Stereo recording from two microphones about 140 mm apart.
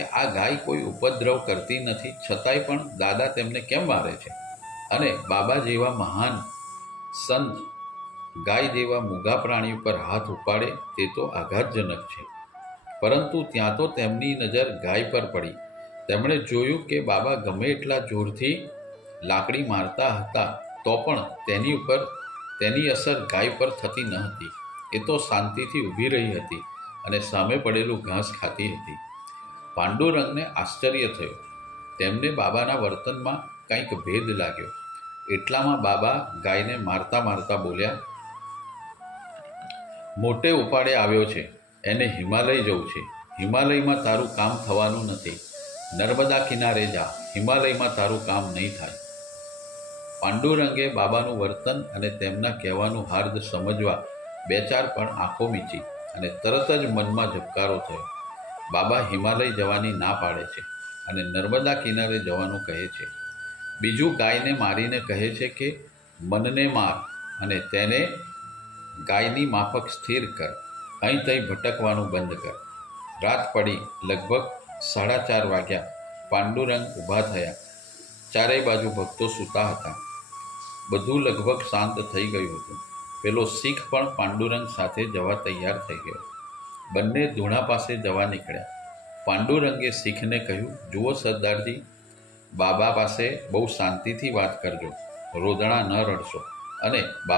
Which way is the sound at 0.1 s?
90° left.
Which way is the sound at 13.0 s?
90° left.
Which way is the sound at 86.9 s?
90° left.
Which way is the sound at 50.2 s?
80° left.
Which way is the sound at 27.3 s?
90° left.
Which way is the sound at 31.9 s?
85° left.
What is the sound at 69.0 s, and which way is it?
Speech, 90° left.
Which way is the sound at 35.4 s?
90° left.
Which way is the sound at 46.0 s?
80° left.